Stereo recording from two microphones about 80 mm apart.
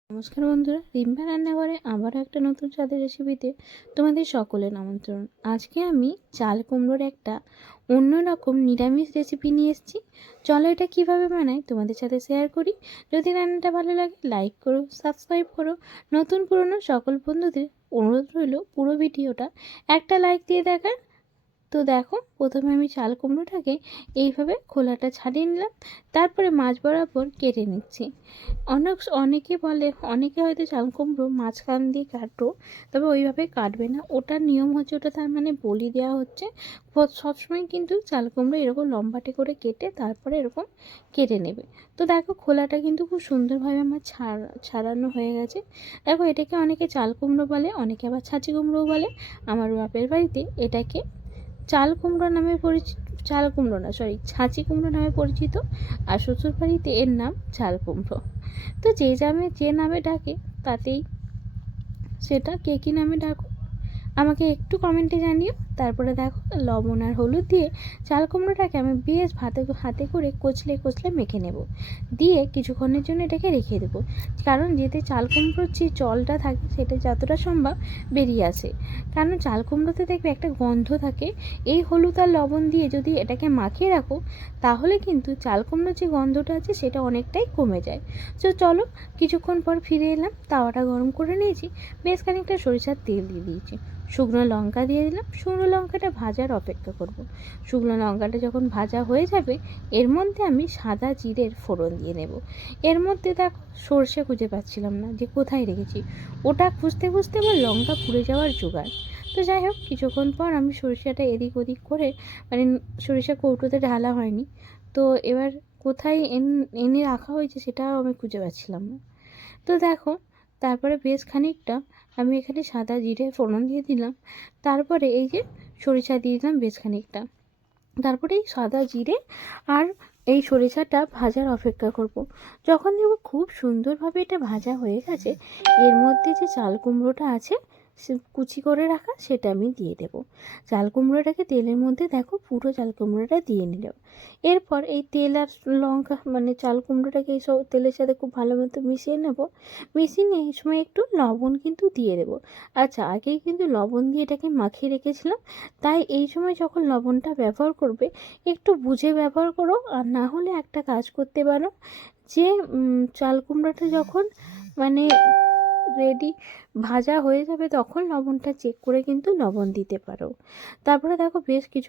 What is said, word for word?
নমস্কার বন্ধুরা, রিম্পা রান্নাঘরে আবার একটা নতুন স্বাদের রেসিপিতে তোমাদের সকলের আমন্ত্রণ। আজকে আমি চাল কুমড়োর একটা অন্যরকম নিরামিষ রেসিপি নিয়ে এসেছি। চলো এটা কীভাবে বানাই তোমাদের সাথে শেয়ার করি। যদি রান্নাটা ভালো লাগে লাইক করো, সাবস্ক্রাইব করো। নতুন পুরনো সকল বন্ধুদের অনুরোধ রইল পুরো ভিডিওটা একটা লাইক দিয়ে দেখার। তো দেখো, প্রথমে আমি চাল কুমড়োটাকে এইভাবে খোলাটা ছাড়িয়ে নিলাম, তারপরে মাছ বরাবর কেটে নিচ্ছি। অনেক অনেকে বলে অনেকে হয়তো চাল কুমড়ো মাঝখান দিয়ে কাটো, তবে ওইভাবে কাটবে না, ওটার নিয়ম হচ্ছে ওটা তার মানে বলি দেওয়া হচ্ছে। সবসময় কিন্তু চাল কুমড়ো এরকম লম্বাটে করে কেটে তারপরে এরকম কেটে নেবে। তো দেখো খোলাটা কিন্তু খুব সুন্দরভাবে আমার ছাড়া ছাড়ানো হয়ে গেছে। দেখো এটাকে অনেকে চাল কুমড়ো বলে, অনেকে আবার ছাঁচি কুমড়োও বলে। আমার বাপের বাড়িতে এটাকে চাল কুমড়ো নামে পরিচিত, চাল কুমড়ো না সরি ছাঁচি কুমড়ো নামে পরিচিত, আর শ্বশুর বাড়িতে এর নাম চাল কুমড়ো। তো যে নামে যে নামে ডাকে তাতেই সেটা কে কী নামে ডাকো আমাকে একটু কমেন্টে জানিও। তারপরে দেখো লবণ আর হলুদ দিয়ে চাল কুমড়োটাকে আমি বেশ ভাতে হাতে করে কচলে কচলে মেখে নেব, দিয়ে কিছুক্ষণের জন্য এটাকে রেখে দেবো। কারণ যেতে চাল কুমড়োর যে জলটা থাকে সেটা যতটা সম্ভব বেরিয়ে আসে। কারণ চাল কুমড়োতে দেখবে একটা গন্ধ থাকে। এই হলুদ আর লবণ দিয়ে যদি এটাকে মাখিয়ে রাখো তাহলে কিন্তু চাল কুমড়োর যে গন্ধটা আছে সেটা অনেকটাই কমে যায়। তো চলো কিছুক্ষণ পর ফিরে এলাম, তাওয়াটা গরম করে নিয়েছি, বেশ খানিকটা সরিষার তেল দিয়ে দিয়েছি, শুকনো লঙ্কা দিয়ে দিলাম। শুকনো লঙ্কাটা ভাজার অপেক্ষা করব। শুকনো লঙ্কাটা যখন ভাজা হয়ে যাবে এর মধ্যে আমি সাদা জিরের ফোড়ন দিয়ে নেব। এর মধ্যে দেখো সর্ষে খুঁজে পাচ্ছিলাম না যে কোথায় রেখেছি, ওটা খুঁজতে খুঁজতে আমার লঙ্কা পুড়ে যাওয়ার জোগাড়। তো যাই হোক কিছুক্ষণ পর আমি সরিষাটা এদিক ওদিক করে, মানে সরিষা কৌটোতে ঢালা হয়নি, তো এবার কোথায় এনে রাখা হয়েছে সেটাও আমি খুঁজে পাচ্ছিলাম না। তো দেখো তারপরে বেশ খানিকটা আমি এখানে সাদা জিরে ফোড়ন দিয়ে দিলাম, তারপরে এই যে সরিষা দিয়ে দিলাম বেশ খানিকটা, তারপরে এই সাদা জিরে আর এই সরিষাটা ভাজার অপেক্ষা করব। যখন দেখব খুব সুন্দরভাবে এটা ভাজা হয়ে গেছে এর মধ্যে যে চাল কুমড়োটা আছে কুচি করে রাখা সেটা আমি দিয়ে দেব। চাল কুমড়োটাকে তেলের মধ্যে দেখো পুরো চাল কুমড়োটা দিয়ে নিলাম। এরপর এই তেল আর লঙ্কা মানে চাল কুমড়োটাকে এই সব তেলের সাথে খুব ভালো মতো মিশিয়ে নেব। মিশিয়ে নিয়ে এই সময় একটু লবণ কিন্তু দিয়ে দেবো। আচ্ছা আগেই কিন্তু লবণ দিয়ে এটাকে মাখিয়ে রেখেছিলাম, তাই এই সময় যখন লবণটা ব্যবহার করবে একটু বুঝে ব্যবহার করো। আর না হলে একটা কাজ করতে পারো, যে চাল কুমড়োটা যখন মানে রেডি ভাজা হয়ে যাবে তখন লবণটা চেক করে কিন্তু লবণ দিতে পারো। তারপরে দেখো বেশ কিছু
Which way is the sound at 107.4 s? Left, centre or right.
Right.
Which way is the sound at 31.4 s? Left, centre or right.
Right.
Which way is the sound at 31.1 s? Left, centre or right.
Right.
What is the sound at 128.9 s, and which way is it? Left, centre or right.
A woman's voice, right.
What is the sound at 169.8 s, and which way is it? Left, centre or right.
A woman's voice, right.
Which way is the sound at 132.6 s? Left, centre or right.
Right.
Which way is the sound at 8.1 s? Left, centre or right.
Right.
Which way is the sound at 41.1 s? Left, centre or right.
Right.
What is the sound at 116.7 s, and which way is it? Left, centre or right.
Speech, right.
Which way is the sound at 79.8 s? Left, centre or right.
Right.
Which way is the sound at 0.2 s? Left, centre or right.
Right.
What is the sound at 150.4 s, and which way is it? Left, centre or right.
A woman's voice, right.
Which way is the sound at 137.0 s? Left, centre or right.
Right.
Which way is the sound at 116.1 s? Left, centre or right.
Right.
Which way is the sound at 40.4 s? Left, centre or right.
Right.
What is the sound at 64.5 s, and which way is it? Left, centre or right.
A woman's voice, right.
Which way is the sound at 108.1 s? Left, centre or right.
Right.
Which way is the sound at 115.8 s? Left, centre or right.
Right.